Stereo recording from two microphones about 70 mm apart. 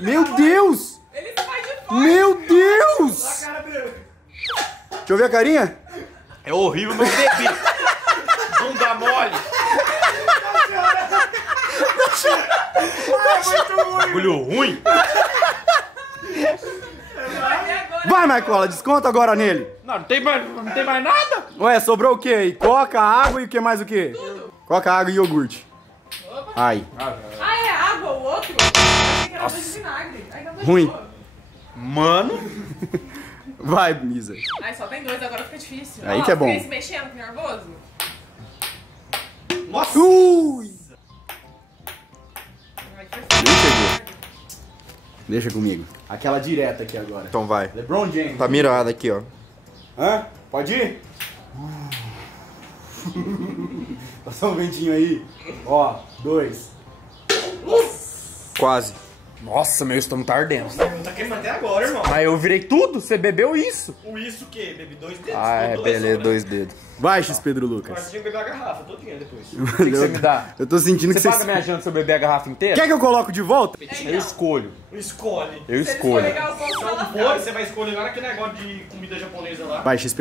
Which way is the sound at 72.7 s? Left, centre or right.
Centre.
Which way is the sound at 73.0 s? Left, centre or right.
Right.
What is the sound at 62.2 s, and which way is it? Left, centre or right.
Speech, left.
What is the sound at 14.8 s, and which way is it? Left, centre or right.
Speech, centre.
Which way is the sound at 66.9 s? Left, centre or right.
Centre.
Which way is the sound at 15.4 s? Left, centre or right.
Right.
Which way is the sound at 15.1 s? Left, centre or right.
Right.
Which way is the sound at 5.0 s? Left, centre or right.
Centre.